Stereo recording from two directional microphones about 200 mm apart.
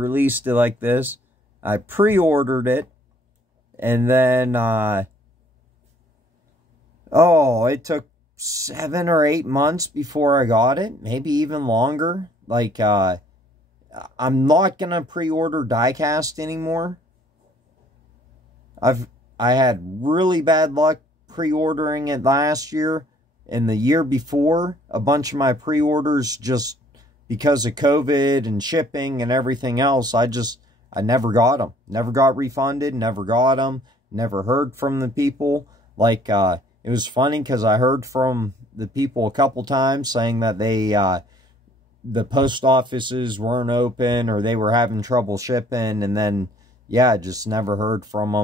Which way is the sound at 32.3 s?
15° right (ahead or behind).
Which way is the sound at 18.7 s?
15° right (ahead or behind).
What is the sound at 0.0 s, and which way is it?
Speech, 10° right (ahead or behind).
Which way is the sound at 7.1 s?
15° right (ahead or behind).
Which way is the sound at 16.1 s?
15° right (ahead or behind).